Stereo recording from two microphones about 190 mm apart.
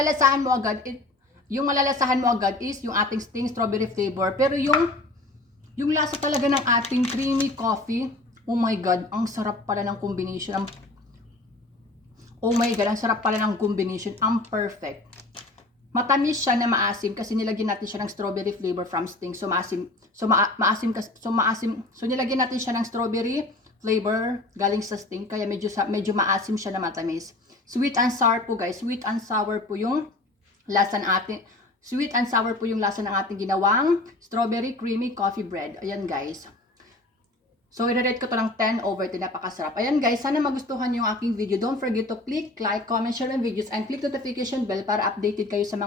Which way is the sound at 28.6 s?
15° right (ahead or behind).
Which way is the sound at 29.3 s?
40° right (ahead or behind).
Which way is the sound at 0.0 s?
15° right (ahead or behind).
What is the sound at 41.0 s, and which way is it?
A woman's voice, 20° right (ahead or behind).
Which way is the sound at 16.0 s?
15° right (ahead or behind).